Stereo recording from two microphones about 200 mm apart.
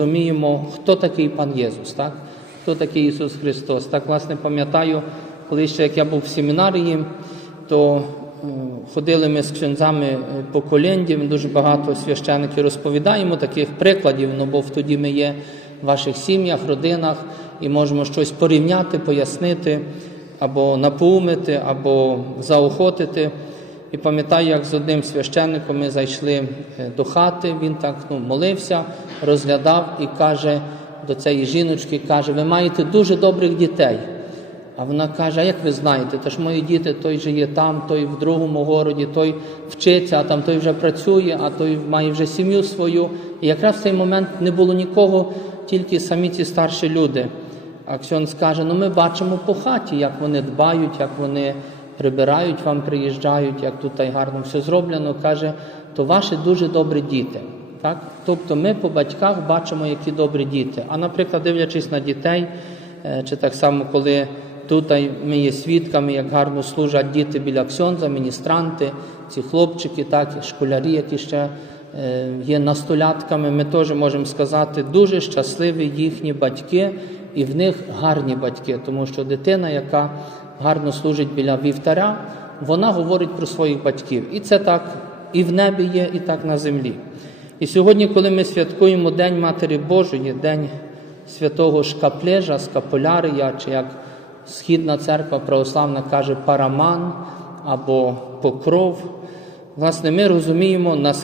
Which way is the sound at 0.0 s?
35° right (ahead or behind).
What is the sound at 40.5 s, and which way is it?
A man's voice, 30° right (ahead or behind).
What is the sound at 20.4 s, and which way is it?
A man's voice, 35° right (ahead or behind).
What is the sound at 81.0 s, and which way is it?
A man's voice, 30° right (ahead or behind).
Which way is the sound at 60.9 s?
35° right (ahead or behind).